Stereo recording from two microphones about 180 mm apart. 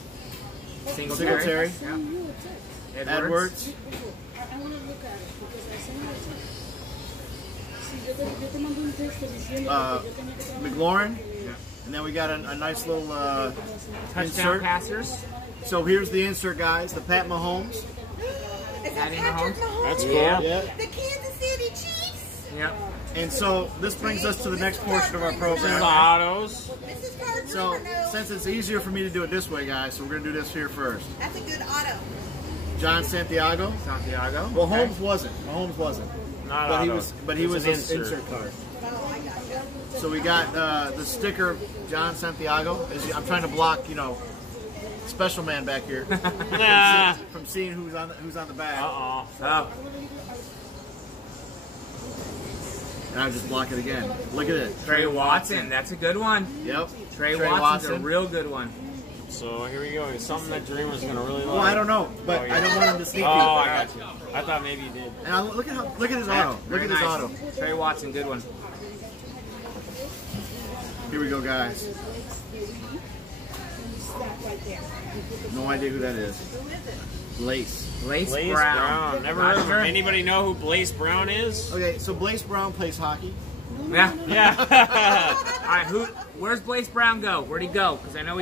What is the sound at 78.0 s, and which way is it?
A man's voice, 15° left (ahead or behind).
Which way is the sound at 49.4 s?
15° left (ahead or behind).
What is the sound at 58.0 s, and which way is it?
A man's voice, 15° left (ahead or behind).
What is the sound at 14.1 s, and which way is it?
A woman's voice, 10° left (ahead or behind).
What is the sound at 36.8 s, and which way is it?
Speech, 10° right (ahead or behind).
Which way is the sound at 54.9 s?
15° left (ahead or behind).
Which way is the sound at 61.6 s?
10° right (ahead or behind).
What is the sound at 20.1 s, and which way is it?
A woman's voice, 15° left (ahead or behind).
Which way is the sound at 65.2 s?
10° right (ahead or behind).